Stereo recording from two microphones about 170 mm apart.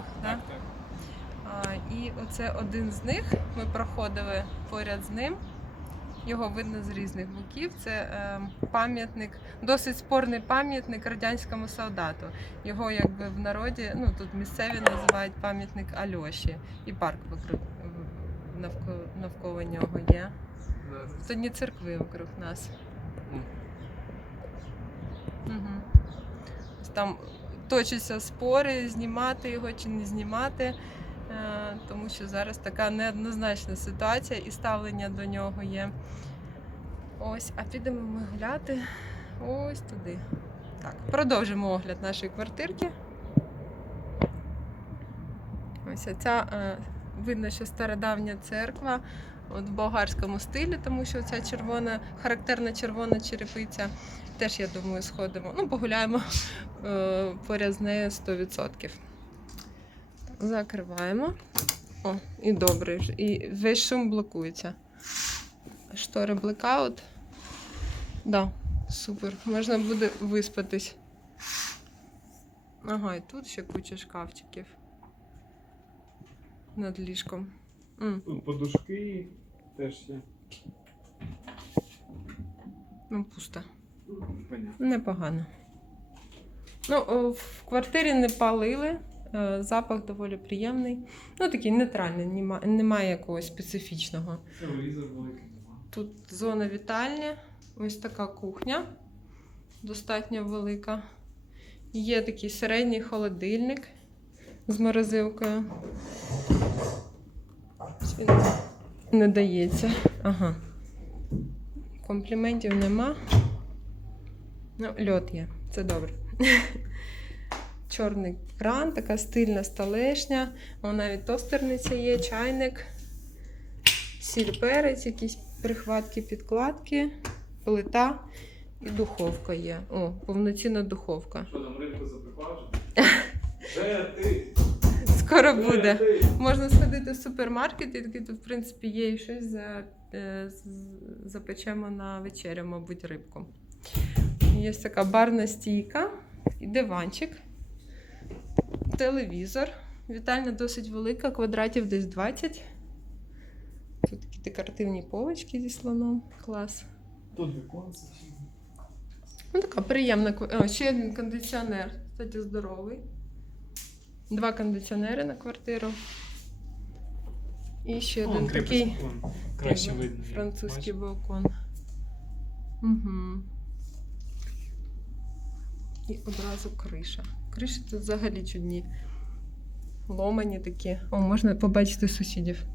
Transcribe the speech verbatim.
Так, так. А, і оце один з них, ми проходили поряд з ним. Його видно з різних боків. Це е, пам'ятник, досить спорний пам'ятник радянському солдату. Його якби в народі, ну тут місцеві називають пам'ятник Альоші. І парк навколо, навколо нього є. Сьогодні церкви вокруг нас. Угу. Там точаться спори, знімати його чи не знімати. Тому що зараз така неоднозначна ситуація і ставлення до нього є. Ось, а підемо ми гуляти ось туди. Так, продовжимо огляд нашої квартирки. Ось ця, видно, що стародавня церква от в болгарському стилі, тому що ця червона, характерна червона черепиця. Теж, я думаю, сходимо, ну, погуляємо поряд з нею сто відсотків. Закриваємо. О, і добре. І весь шум блокується. Штори блекаут. Да, супер. Можна буде виспатись. Ага, і тут ще куча шкафчиків. Над ліжком. М. Подушки теж є. Ну, пусто. Понятно. Непогано. Ну, в квартирі не палили. Запах доволі приємний. Ну, такий нейтральний, немає, немає якогось специфічного. Тут зона вітальні. Ось така кухня. Достатньо велика. Є такий середній холодильник з морозилкою. Він не дається. Ага. Компліментів нема. Ну, льод є. Це добре. Чорний кран, така стильна столешня. О, навіть тостерниця є, чайник, сіль, перець, якісь прихватки, підкладки, плита і духовка є. О, повноцінна духовка. Що там, рибку запекла вже? Де ти? Скоро Де буде. Ти? Можна сходити в супермаркет, і тут, в принципі, є і щось за, запечемо на вечерю, мабуть, рибку. Є така барна стійка і диванчик. Телевізор. Вітальня досить велика, квадратів десь двадцять. Тут такі декоративні полочки зі слоном. Клас. Тут віконце. Ну, така приємна. О, ще один кондиціонер. Кстати, здоровий. Два кондиціонери на квартиру. І ще О, один такий краще видно, французький балкон. Угу. І одразу криша. Криші тут взагалі чудні. Ломані такі. О, можна побачити сусідів.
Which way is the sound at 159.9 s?
Centre (ahead or behind).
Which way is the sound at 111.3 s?
Centre (ahead or behind).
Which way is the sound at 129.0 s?
15° right (ahead or behind).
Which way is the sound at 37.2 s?
Centre (ahead or behind).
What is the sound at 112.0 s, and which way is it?
Speech, centre (ahead or behind).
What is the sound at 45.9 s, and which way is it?
Speech, centre (ahead or behind).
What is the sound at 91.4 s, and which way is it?
Speech, 5° left (ahead or behind).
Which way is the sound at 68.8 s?
Centre (ahead or behind).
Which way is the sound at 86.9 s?
Centre (ahead or behind).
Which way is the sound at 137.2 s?
Centre (ahead or behind).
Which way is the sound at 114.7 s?
Centre (ahead or behind).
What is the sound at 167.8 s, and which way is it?
Speech, centre (ahead or behind).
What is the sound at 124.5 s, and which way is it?
Speech, 10° right (ahead or behind).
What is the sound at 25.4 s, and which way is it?
Basketball bounce, centre (ahead or behind).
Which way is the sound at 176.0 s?
Centre (ahead or behind).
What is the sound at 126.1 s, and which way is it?
A woman's voice, centre (ahead or behind).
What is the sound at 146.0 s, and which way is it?
Speech, centre (ahead or behind).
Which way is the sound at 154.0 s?
Centre (ahead or behind).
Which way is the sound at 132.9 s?
10° right (ahead or behind).